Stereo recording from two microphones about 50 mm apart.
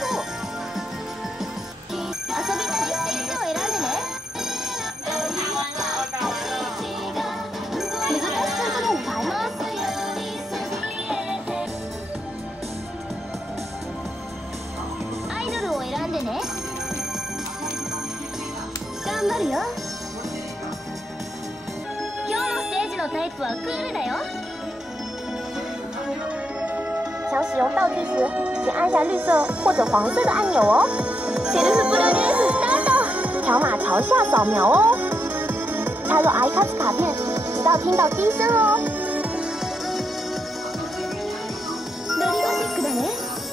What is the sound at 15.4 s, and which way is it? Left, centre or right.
Music, centre.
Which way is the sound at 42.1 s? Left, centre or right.
Centre.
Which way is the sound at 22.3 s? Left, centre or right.
Centre.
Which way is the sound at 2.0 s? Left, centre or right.
Centre.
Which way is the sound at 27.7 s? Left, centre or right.
Right.